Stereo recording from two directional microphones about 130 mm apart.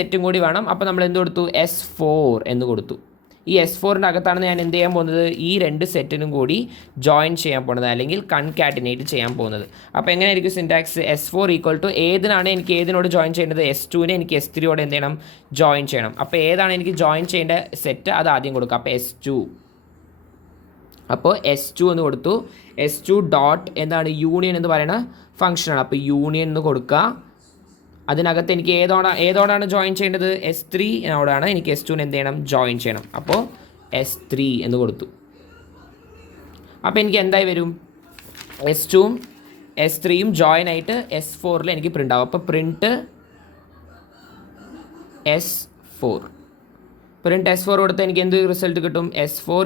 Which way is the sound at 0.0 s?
45° left (ahead or behind).